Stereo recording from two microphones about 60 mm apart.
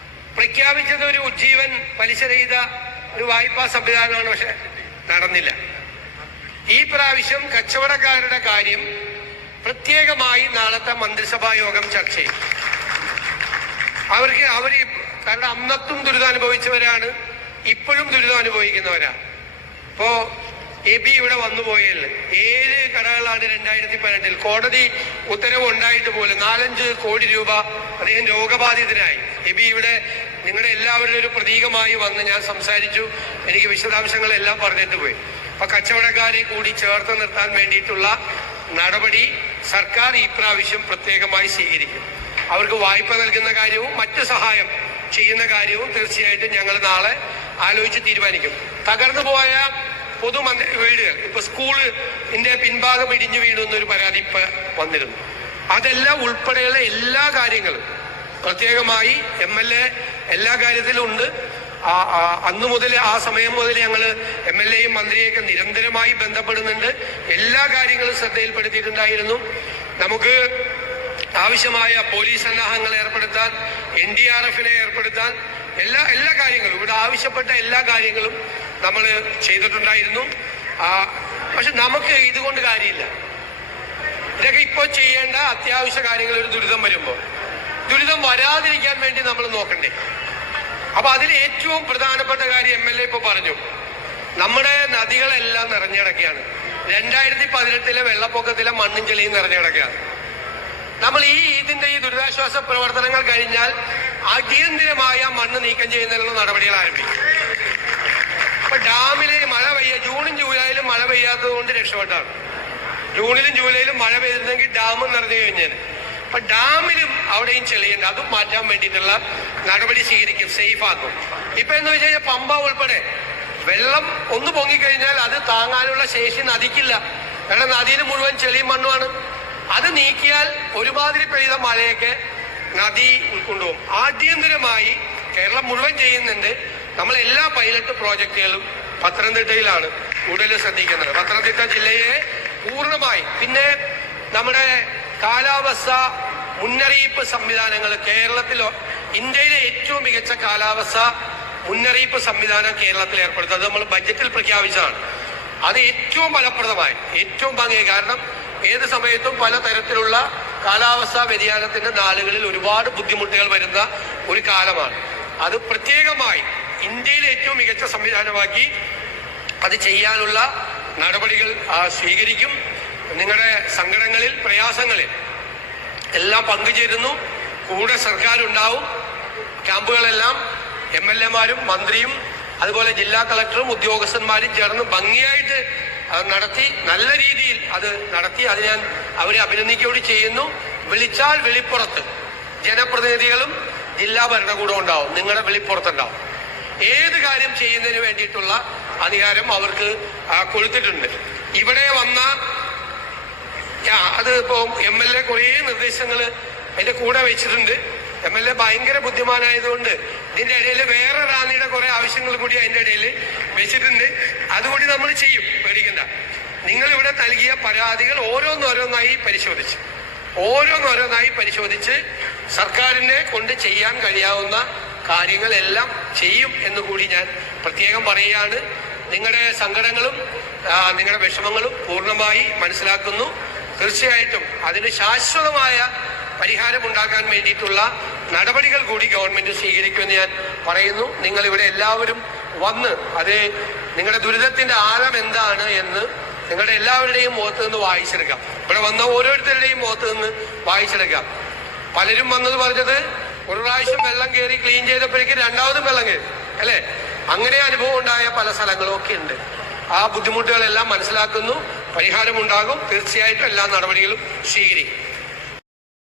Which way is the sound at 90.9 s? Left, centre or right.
Right.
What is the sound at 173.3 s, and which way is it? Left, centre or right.
A man's voice, right.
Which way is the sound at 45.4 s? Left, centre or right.
Right.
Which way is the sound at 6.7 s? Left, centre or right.
Right.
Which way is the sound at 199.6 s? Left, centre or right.
Right.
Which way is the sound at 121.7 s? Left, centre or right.
Right.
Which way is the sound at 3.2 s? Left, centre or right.
Right.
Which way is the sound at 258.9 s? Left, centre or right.
Right.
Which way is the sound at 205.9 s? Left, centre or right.
Right.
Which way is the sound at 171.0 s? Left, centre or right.
Right.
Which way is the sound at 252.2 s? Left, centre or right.
Right.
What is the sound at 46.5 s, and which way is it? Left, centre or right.
A man's voice, right.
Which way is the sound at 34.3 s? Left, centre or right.
Right.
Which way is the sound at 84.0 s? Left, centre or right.
Right.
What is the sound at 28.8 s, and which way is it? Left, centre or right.
A man's voice, right.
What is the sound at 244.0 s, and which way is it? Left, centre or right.
A man's voice, right.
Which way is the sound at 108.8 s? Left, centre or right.
Right.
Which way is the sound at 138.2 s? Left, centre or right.
Right.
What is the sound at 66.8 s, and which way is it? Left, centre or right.
A man's voice, right.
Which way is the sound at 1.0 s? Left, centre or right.
Right.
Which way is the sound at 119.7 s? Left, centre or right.
Right.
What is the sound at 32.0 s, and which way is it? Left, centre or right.
A man's voice, right.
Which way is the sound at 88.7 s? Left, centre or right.
Right.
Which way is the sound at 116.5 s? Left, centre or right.
Right.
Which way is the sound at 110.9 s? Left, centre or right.
Right.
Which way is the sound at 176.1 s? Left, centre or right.
Right.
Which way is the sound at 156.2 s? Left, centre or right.
Right.